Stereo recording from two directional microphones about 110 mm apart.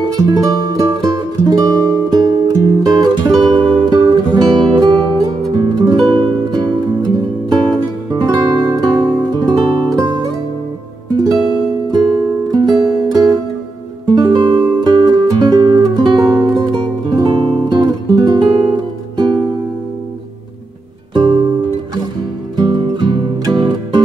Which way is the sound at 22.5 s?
45° right (ahead or behind).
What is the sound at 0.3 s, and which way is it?
Music, 35° right (ahead or behind).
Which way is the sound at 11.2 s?
40° right (ahead or behind).